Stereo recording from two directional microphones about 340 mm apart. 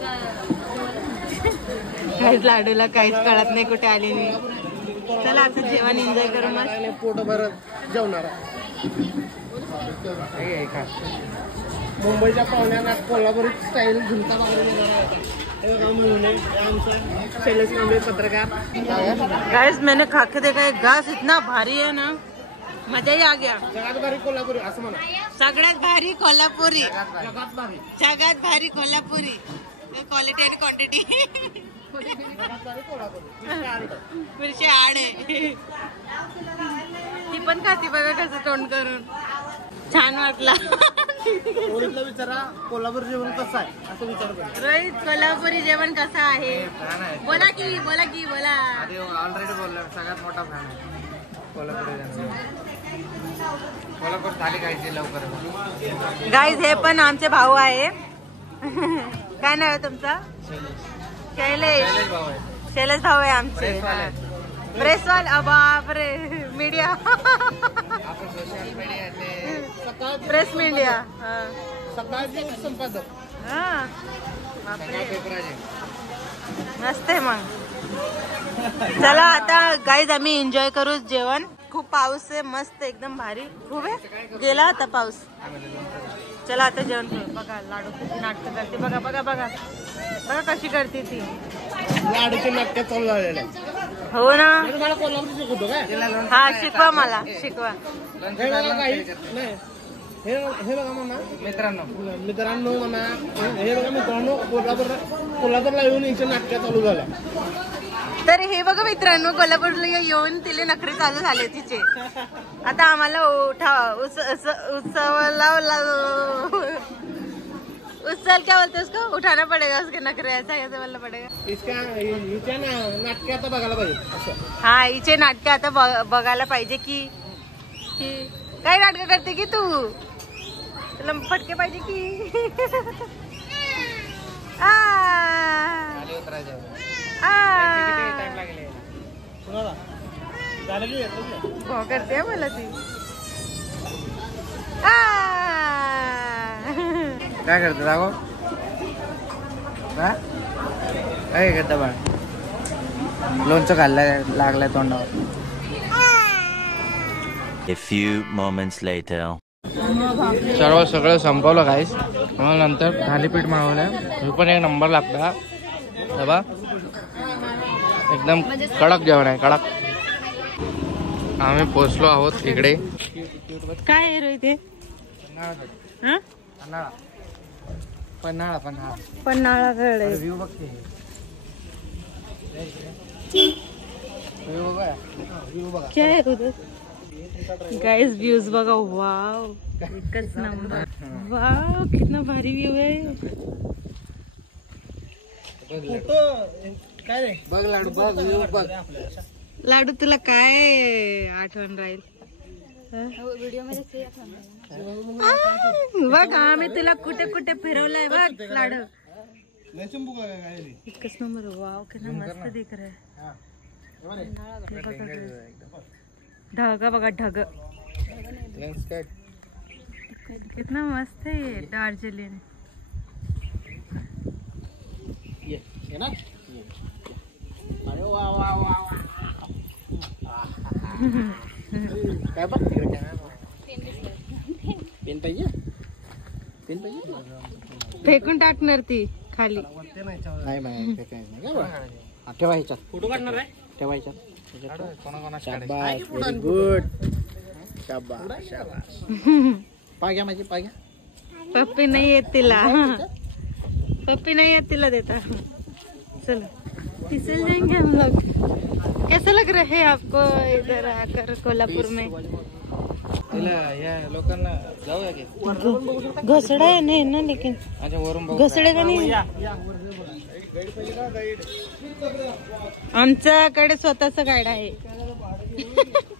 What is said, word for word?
काहीच लाडूला काहीच कळत नाही कुठे आली नाही. चला आता जेवण एन्जॉय करू. मग पोट भरत जेवणार. मुंबईच्या पाहुण्यांना कोल्हापुरी स्टाईल झुमका पत्रकार. गाइस मैंने खा के देखा है, घास इतना भारी है ना, मजा ही आ गया. सगळ्यात भारी कोल्हापुरी असं म्हणा. सगळ्यात भारी कोल्हापुरी, सगळ्यात भारी कोल्हापुरी. क्वालिटी आणि क्वांटिटी पुरुषे आड आहे. ती पण खाती बघा कसं तोंड करून. छान वाटला. विचारा कोल्हापूर जेवण कसं आहे असं विचार करा. रोहित कोल्हापुरी जेवण कसं आहे बोला की बोला की बोला. ऑलरेडी बोलला सगळ्यात मोठा फॅन आहे कोल्हापुरी. कोल्हापूर थाली खायची लवकर. गाईज हे पण आमचे भाऊ आहे. काय नाव आहे तुमचं? शैलेश. शैलेश भाऊ आहे आमचे. प्रेसवाल. बापरे मीडिया. Press media. संपादक. मस्त आहे मग. चला आता गाईज आम्ही एन्जॉय करू जेवण. खूप पाऊस आहे मस्त एकदम भारी. खूप आहे गेला आता पाऊस. चला आता जेवण करू. बघा लाडू कशी नाटक करते. बघा बघा बघा बघा कशी करते ती. लाडूचे नाटक चालू झालेले. हो ना. हा शिकवा मला शिकवा. हे बघा म्हणा मित्रांनो मित्रांनो म्हणा हे बघा मित्रांनो कोल्हापूर कोल्हापूरला येऊन यांचे नाटक चालू झालं. तर हे बघा मित्रांनो कोल्हापूरला येऊन तिले नखरे चालू झाले तिचे. आता आम्हाला उठा उत्सवाला उसल क्या बोलते उसको उठाना पड़ेगा. उसके नखरे ऐसा कैसे बोलना पड़ेगा. इसका हिचे नाटक आता बघायला पाहिजे. हा हिचे नाटक आता बघायला पाहिजे की काय नाटक करते की तू. तुला फटके पाहिजे की. करते मला ती. काय करते दाखव. काय करता बाळ. लोणचं खाल्लं लागलंय तोंडावर. A few moments later. सर्व सगळं संपवलं गाईस. मग नंतर थालीपीठ मागवलं. हे पण एक नंबर लागतं. बघा एकदम कडक जेवण आहे कडक. आम्ही पोचलो आहोत इकडे. काय आहे रोहित ते. पन्हाळा पन्हाळा पन्हाळा पन्हाळागड आहे. व्ह्यू बघते. व्ह्यू बघा व्ह्यू बघा काय आहे उधर. गाइस व्यूज बघा. वाव एकच नंबर. वाव कितना भारी व्यू है. काय रे बघ लाडू बघ व्ह्यू बघ. लाडू तुला काय आठवण राहील व्हिडिओ मध्ये. बघ आम्ही तुला कुठे कुठे फिरवलंय बघ लाडू. एकच नंबर. वाव कितना मस्त दिख रहा है. ढग बघा ढग कितना मस्त है. दार्जिलिंग काय बघ तिकडे पेन पाहिजे पेन पाहिजे. फेकून टाकणार ती खाली. नाही नाही ठेवायच्या. फोटो काढणार आहे ठेवायच्या. शाबास व्हेरी गुड. शाबास शाबास. पाग्या माझी पाग्या. पप्पी नाही येत तिला. पप्पी नहीं है तिला देता। चलो फिसल जाएंगे हम लोग। कैसा लग रहा है आपको इधर आकर कोल्हापुर में? लोकांना जाऊया की घोसडा आहे नाही ना, लेकिन घोसडे का नाही आमच्याकडे स्वतःच गाड आहे।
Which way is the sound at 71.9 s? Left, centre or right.
Centre.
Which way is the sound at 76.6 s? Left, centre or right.
Centre.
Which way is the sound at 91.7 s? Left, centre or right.
Centre.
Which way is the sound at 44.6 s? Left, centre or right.
Centre.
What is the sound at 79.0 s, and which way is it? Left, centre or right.
A woman's voice, centre.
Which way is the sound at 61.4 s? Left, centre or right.
Centre.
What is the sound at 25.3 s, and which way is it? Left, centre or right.
Speech, centre.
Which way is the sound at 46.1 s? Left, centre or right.
Centre.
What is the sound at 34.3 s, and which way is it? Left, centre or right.
Speech, centre.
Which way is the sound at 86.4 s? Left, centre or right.
Centre.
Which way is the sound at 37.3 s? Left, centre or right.
Centre.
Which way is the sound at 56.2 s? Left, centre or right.
Centre.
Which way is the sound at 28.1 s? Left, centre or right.
Centre.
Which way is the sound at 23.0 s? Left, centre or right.
Centre.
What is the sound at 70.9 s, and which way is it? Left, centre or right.
A woman's voice, centre.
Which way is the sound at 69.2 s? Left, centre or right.
Centre.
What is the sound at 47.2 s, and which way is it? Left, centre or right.
Chatter, centre.